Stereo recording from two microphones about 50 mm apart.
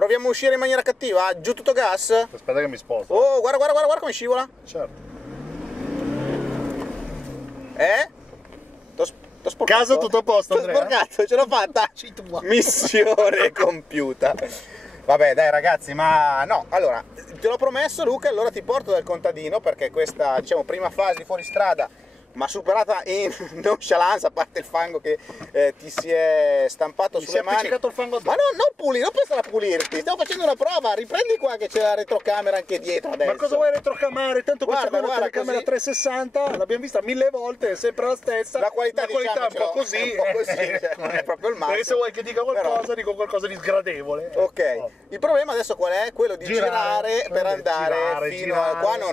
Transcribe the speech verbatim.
Proviamo a uscire in maniera cattiva, giù tutto gas. Aspetta che mi sposto. Oh, guarda, guarda, guarda, guarda come scivola. Certo. Eh? T'ho sporcato. Caso tutto a posto, Andrea. T'ho sporcato, ce l'ho fatta. Missione compiuta. Vabbè, dai ragazzi, ma no, allora, te l'ho promesso Luca, allora ti porto dal contadino, perché questa, diciamo, prima fase di fuoristrada ma superata in nonchalance, a parte il fango che eh, ti si è stampato mi sulle mani. Il fango ma no, non pulire, non pensare a pulirti, stiamo facendo una prova, riprendi qua che c'è la retrocamera anche dietro adesso. Ma cosa vuoi retrocamare? Tanto guarda, qua c'è una telecamera trecentosessanta, l'abbiamo vista mille volte, è sempre la stessa. La qualità, la qualità diciamo, un po' così, un po' così cioè, non è proprio il massimo. Perché se vuoi che dica qualcosa, però dico qualcosa di sgradevole. Ok, oh. Il problema adesso qual è? Quello di girare, girare per andare girare, fino girare. a qua. Non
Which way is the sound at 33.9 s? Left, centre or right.
Centre.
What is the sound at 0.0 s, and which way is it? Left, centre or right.
Speech, centre.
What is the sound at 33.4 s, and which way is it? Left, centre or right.
Speech, centre.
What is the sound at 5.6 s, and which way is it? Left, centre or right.
Vehicle, centre.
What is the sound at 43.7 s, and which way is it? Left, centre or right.
Speech, centre.